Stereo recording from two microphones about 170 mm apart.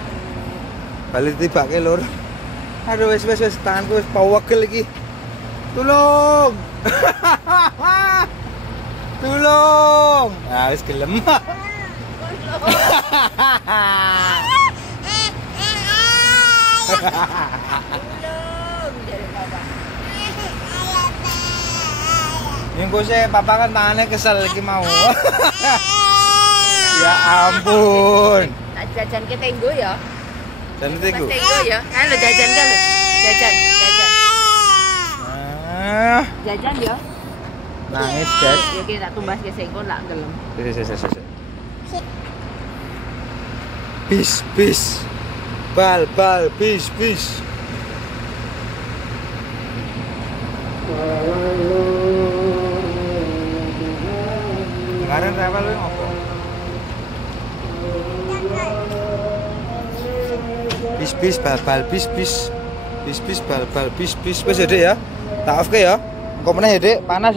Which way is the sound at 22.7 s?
25° left (ahead or behind).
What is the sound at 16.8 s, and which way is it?
Speech, 30° left (ahead or behind).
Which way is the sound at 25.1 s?
25° left (ahead or behind).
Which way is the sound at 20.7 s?
20° left (ahead or behind).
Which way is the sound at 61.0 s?
15° left (ahead or behind).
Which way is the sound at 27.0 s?
20° left (ahead or behind).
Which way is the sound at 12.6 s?
35° left (ahead or behind).